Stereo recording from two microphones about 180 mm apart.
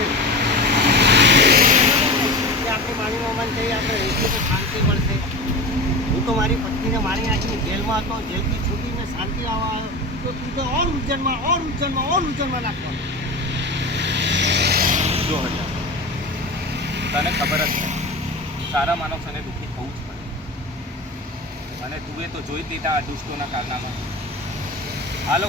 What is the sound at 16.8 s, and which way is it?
Vehicle, 75° right (ahead or behind).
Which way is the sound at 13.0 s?
75° right (ahead or behind).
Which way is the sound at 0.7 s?
65° right (ahead or behind).